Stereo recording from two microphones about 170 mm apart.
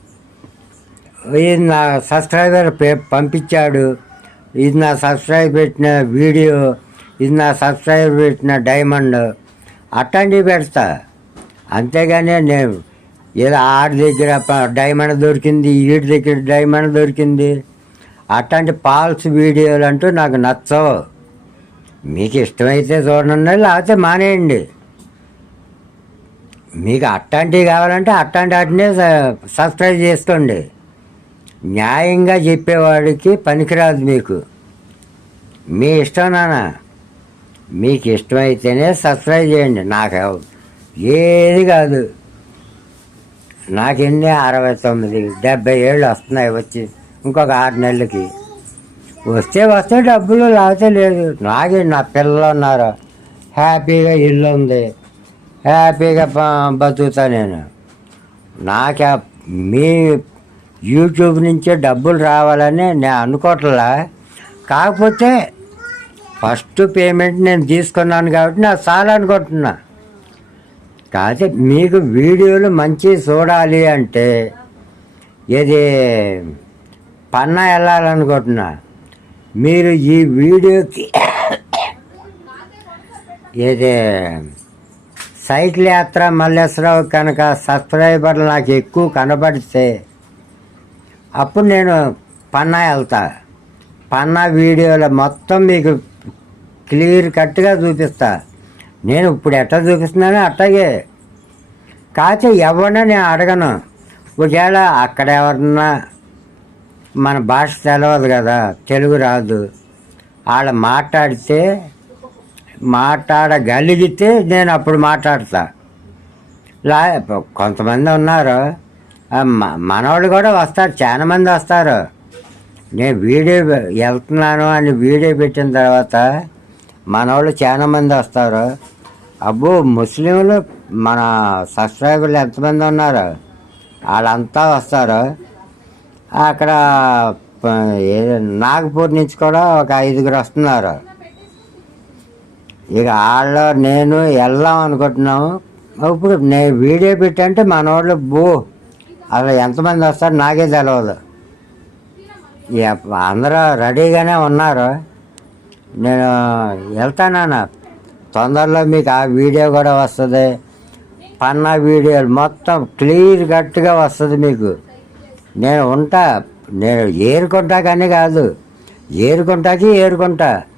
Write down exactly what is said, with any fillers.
ఇది నా సబ్స్క్రైబర్ పంపించాడు, ఇది నా సబ్స్క్రైబర్ పెట్టిన వీడియో, ఇది నా సబ్స్క్రైబర్ పెట్టిన డైమండ్ అట్లాంటివి పెడతా. అంతేగాని నేను ఏదో ఆడి దగ్గర డైమండ్ దొరికింది, వీడి దగ్గర డైమండ్ దొరికింది అట్లాంటి ఫాల్స్ వీడియోలు అంటూ నాకు నచ్చవు. మీకు ఇష్టమైతే చూడండి, లేకపోతే మానేయండి. మీకు అట్లాంటివి కావాలంటే అట్లాంటి వాటినే సబ్స్క్రైబ్ చేసుకోండి. న్యాయంగా చెప్పేవాడికి పనికిరాదు మీకు. మీ ఇష్టం నాన్న, మీకు ఇష్టమైతేనే సబ్స్క్రైబ్ చేయండి. నాకు ఏది కాదు. నాకు ఎన్ని అరవై తొమ్మిది డెబ్బై ఏళ్ళు వస్తున్నాయి, వచ్చి ఇంకొక ఆరు నెలలకి వస్తే వస్తే డబ్బులు, లేకపోతే లేదు. నాకే నా పిల్లలు ఉన్నారు, హ్యాపీగా ఇల్లు ఉంది, హ్యాపీగా బతుకుతా నేను. నాకే మీ యూట్యూబ్ నుంచే డబ్బులు రావాలని నేను అనుకోవట్లా. కాకపోతే ఫస్ట్ పేమెంట్ నేను తీసుకున్నాను కాబట్టి నాకు చాలా అనుకుంటున్నా. కాకపోతే మీకు వీడియోలు మంచి చూడాలి అంటే ఇది పన్నా వెళ్ళాలనుకుంటున్నా. మీరు ఈ వీడియోకి ఇది సైకిల్ యాత్ర మల్లేశ్వరరావు కనుక సబ్స్క్రైబర్లు నాకు ఎక్కువ కనబడితే అప్పుడు నేను పన్నా వెళ్తా. పన్నా వీడియోలో మొత్తం మీకు క్లియర్ కట్గా చూపిస్తా. నేను ఇప్పుడు ఎట్లా చూపిస్తున్నానో అట్లాగే. కాకపోతే ఎవరినా నేను అడగను. ఒకవేళ అక్కడ ఎవరన్నా మన భాష తెలవదు కదా, తెలుగు రాదు, వాళ్ళు మాట్లాడితే మాట్లాడగలిగితే నేను అప్పుడు మాట్లాడతా. లా కొంతమంది ఉన్నారు, మనవాళ్ళు కూడా వస్తారు, చాలా మంది వస్తారు. నేను వీడియో వెళ్తున్నాను అని వీడియో పెట్టిన తర్వాత మనవాళ్ళు చాలా మంది వస్తారు. అబ్బో ముస్లింలు మన సబ్స్క్రైబర్లు ఎంతమంది ఉన్నారు, వాళ్ళంతా వస్తారు. అక్కడ నాగపూర్ నుంచి కూడా ఒక ఐదుగురు వస్తున్నారు. ఇక వాళ్ళు నేను వెళ్దాం అనుకుంటున్నాము. ఇప్పుడు నేను వీడియో పెట్టంటే మన వాళ్ళు బో అసలు ఎంతమంది వస్తారు నాకే తెలియదు. అందరూ రెడీగానే ఉన్నారు. నేను వెళ్తానన్నా, తొందరలో మీకు ఆ వీడియో కూడా వస్తుంది. పన్నా వీడియోలు మొత్తం క్లియర్ కట్గా వస్తుంది మీకు. నేను ఉంటా, నేను ఏరుకుంటా కానీ కాదు, ఏరుకుంటాకి ఏరుకుంటా.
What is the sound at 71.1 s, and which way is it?
Speech, 5° left (ahead or behind).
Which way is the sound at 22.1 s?
5° left (ahead or behind).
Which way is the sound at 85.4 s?
15° left (ahead or behind).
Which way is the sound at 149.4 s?
20° left (ahead or behind).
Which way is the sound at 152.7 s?
15° left (ahead or behind).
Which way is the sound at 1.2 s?
10° left (ahead or behind).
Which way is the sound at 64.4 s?
Centre (ahead or behind).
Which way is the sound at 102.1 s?
15° left (ahead or behind).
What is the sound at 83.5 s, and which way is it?
Speech, 15° left (ahead or behind).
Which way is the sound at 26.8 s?
5° left (ahead or behind).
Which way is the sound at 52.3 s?
5° left (ahead or behind).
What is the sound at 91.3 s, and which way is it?
Speech, 15° left (ahead or behind).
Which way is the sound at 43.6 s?
10° left (ahead or behind).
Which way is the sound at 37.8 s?
10° left (ahead or behind).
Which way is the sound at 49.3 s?
10° left (ahead or behind).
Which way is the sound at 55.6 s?
Centre (ahead or behind).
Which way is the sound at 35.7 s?
5° left (ahead or behind).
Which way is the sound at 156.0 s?
15° left (ahead or behind).